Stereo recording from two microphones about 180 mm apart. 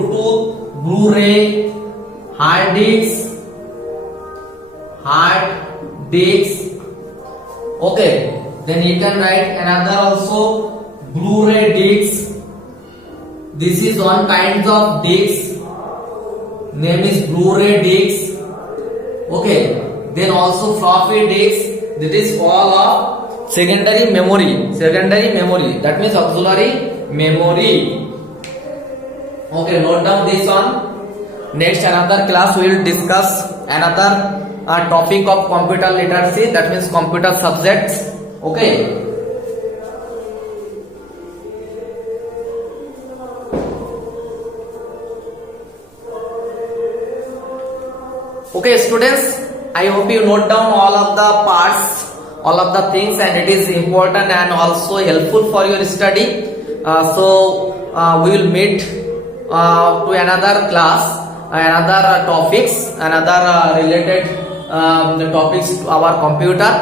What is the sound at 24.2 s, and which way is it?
A man's voice, centre (ahead or behind).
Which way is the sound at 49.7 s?
5° left (ahead or behind).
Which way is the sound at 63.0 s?
Centre (ahead or behind).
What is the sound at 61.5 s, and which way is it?
Mantra, 10° left (ahead or behind).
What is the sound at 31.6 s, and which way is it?
A man's voice, 40° right (ahead or behind).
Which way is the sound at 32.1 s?
15° right (ahead or behind).